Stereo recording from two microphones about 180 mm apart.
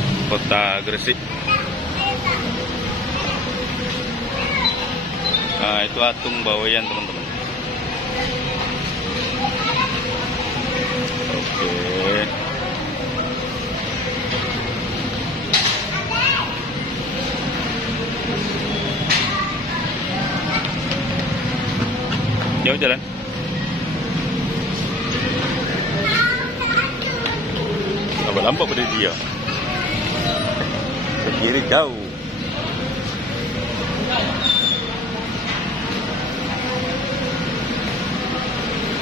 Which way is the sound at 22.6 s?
10° right (ahead or behind).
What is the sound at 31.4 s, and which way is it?
Speech, 20° right (ahead or behind).